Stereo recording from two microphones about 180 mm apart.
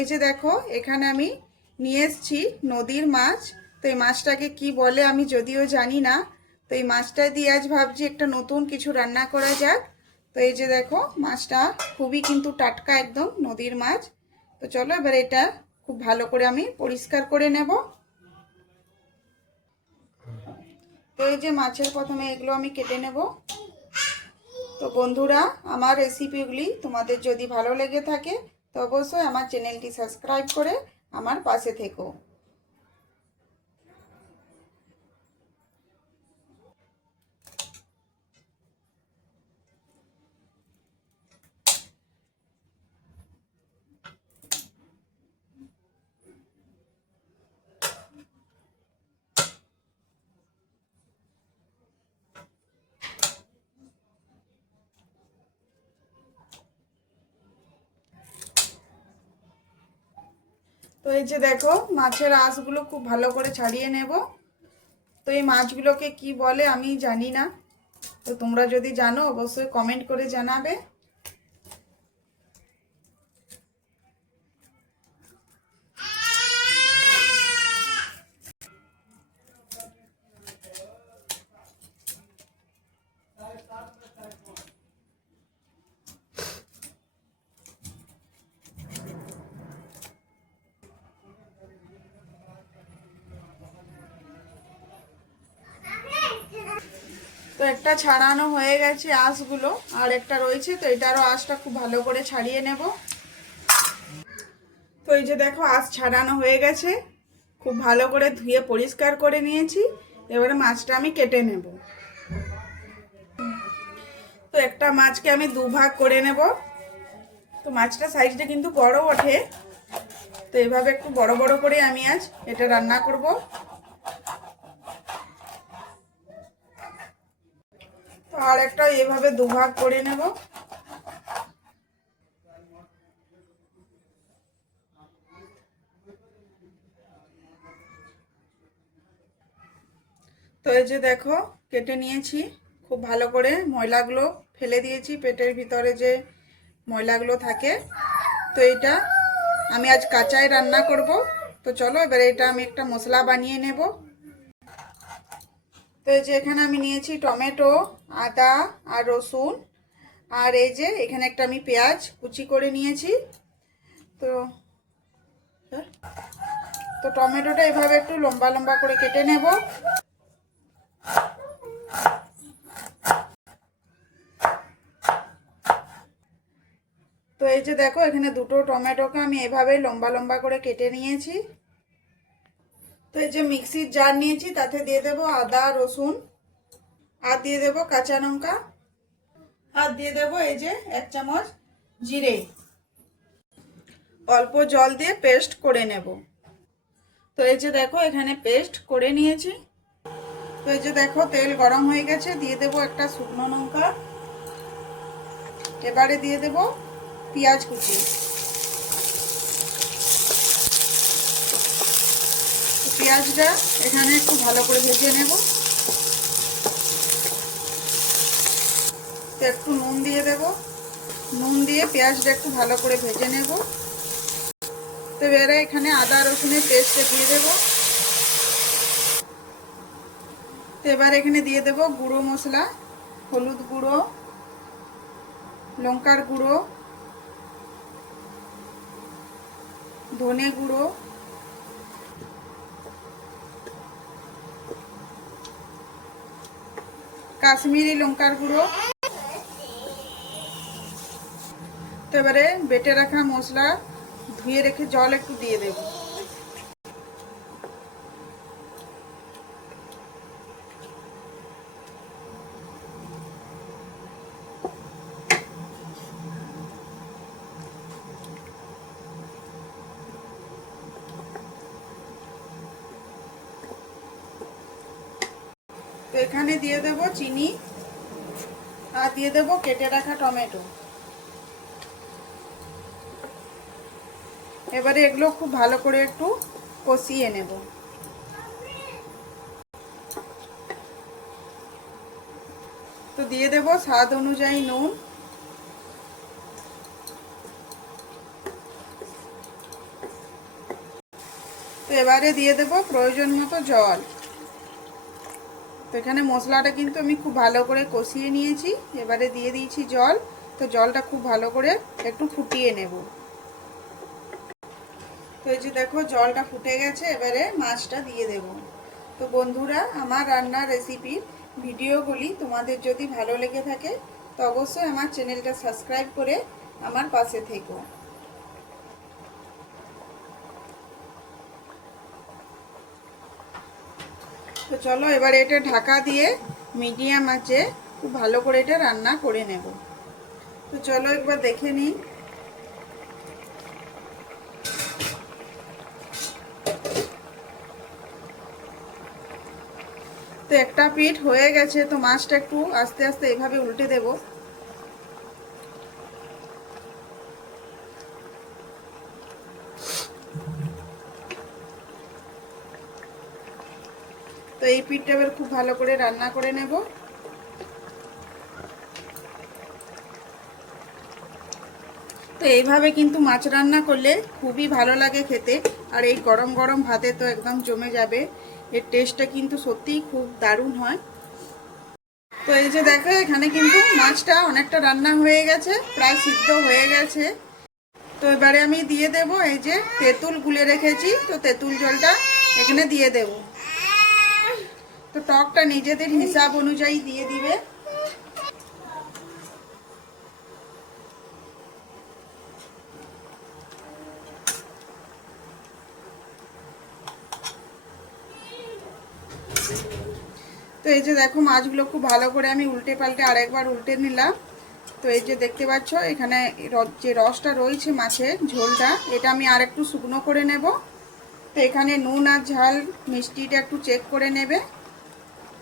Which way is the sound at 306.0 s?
60° left (ahead or behind).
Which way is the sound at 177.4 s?
45° left (ahead or behind).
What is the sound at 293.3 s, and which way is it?
Speech, 60° left (ahead or behind).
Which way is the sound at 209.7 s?
Centre (ahead or behind).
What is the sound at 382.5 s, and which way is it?
Speech, 60° left (ahead or behind).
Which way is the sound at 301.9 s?
60° left (ahead or behind).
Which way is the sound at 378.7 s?
55° left (ahead or behind).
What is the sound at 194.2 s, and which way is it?
Speech, 60° left (ahead or behind).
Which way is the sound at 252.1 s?
60° left (ahead or behind).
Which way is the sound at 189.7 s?
35° left (ahead or behind).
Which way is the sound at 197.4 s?
50° left (ahead or behind).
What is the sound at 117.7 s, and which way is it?
A woman's voice, 45° left (ahead or behind).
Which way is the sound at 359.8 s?
Centre (ahead or behind).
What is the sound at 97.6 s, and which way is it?
A woman's voice, 40° left (ahead or behind).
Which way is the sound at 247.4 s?
60° left (ahead or behind).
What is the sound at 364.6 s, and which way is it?
Speech, 50° left (ahead or behind).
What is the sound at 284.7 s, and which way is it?
Speech, 55° left (ahead or behind).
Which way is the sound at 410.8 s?
60° left (ahead or behind).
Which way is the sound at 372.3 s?
55° left (ahead or behind).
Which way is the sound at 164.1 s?
50° left (ahead or behind).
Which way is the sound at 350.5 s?
55° left (ahead or behind).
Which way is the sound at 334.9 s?
55° left (ahead or behind).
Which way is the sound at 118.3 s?
45° left (ahead or behind).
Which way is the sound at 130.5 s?
Centre (ahead or behind).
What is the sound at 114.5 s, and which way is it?
A woman's voice, 45° left (ahead or behind).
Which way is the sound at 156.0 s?
50° left (ahead or behind).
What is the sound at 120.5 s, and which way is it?
A woman's voice, 45° left (ahead or behind).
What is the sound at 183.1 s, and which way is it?
A woman's voice, 45° left (ahead or behind).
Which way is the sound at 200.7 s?
60° left (ahead or behind).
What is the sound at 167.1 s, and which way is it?
A woman's voice, 50° left (ahead or behind).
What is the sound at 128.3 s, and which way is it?
A woman's voice, 45° left (ahead or behind).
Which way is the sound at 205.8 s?
55° left (ahead or behind).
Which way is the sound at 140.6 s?
60° left (ahead or behind).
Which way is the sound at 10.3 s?
55° left (ahead or behind).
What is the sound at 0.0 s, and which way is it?
Speech, 60° left (ahead or behind).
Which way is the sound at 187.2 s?
55° left (ahead or behind).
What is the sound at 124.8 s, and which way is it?
Wood, 5° right (ahead or behind).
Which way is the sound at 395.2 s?
55° left (ahead or behind).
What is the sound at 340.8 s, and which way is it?
A woman's voice, 65° left (ahead or behind).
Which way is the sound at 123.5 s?
Centre (ahead or behind).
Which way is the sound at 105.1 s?
35° left (ahead or behind).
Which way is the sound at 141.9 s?
60° left (ahead or behind).